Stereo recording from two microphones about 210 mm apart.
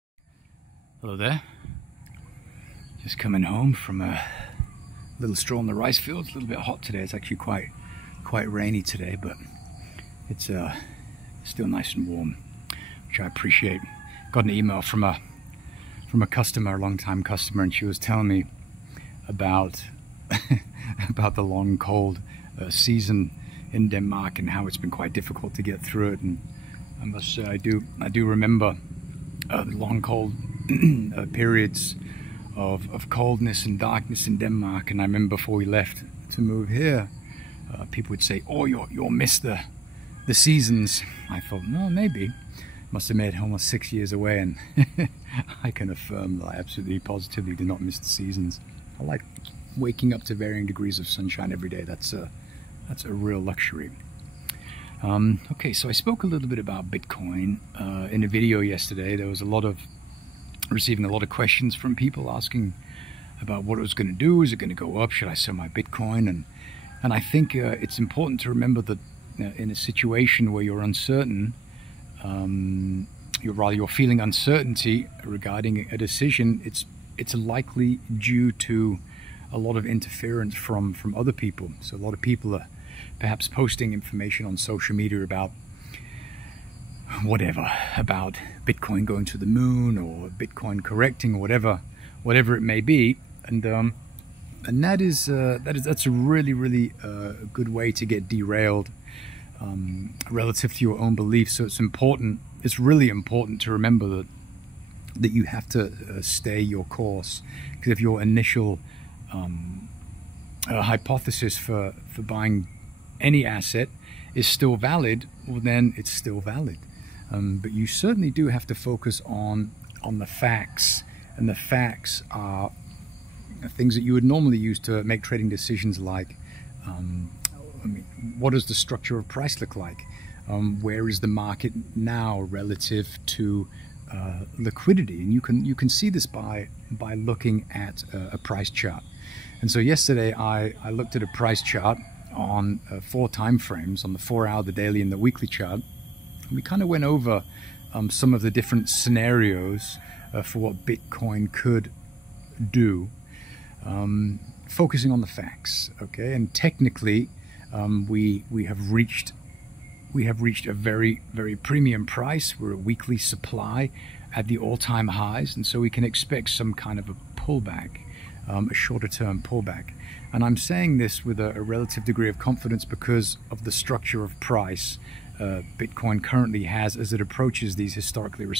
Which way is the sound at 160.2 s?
40° right (ahead or behind).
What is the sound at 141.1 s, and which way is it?
Speech, 15° left (ahead or behind).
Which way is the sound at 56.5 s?
25° right (ahead or behind).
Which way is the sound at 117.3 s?
50° right (ahead or behind).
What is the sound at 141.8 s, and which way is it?
Speech, 30° right (ahead or behind).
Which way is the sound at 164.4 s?
25° right (ahead or behind).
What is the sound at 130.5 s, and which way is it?
Speech, 55° right (ahead or behind).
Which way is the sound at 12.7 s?
25° right (ahead or behind).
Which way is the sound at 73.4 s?
30° right (ahead or behind).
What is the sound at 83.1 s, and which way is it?
Speech, 30° right (ahead or behind).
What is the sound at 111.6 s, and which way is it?
Speech, 35° right (ahead or behind).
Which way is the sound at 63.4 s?
30° right (ahead or behind).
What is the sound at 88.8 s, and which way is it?
Speech, 45° right (ahead or behind).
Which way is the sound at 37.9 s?
35° right (ahead or behind).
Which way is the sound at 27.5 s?
35° right (ahead or behind).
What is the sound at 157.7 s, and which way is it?
Speech, 65° right (ahead or behind).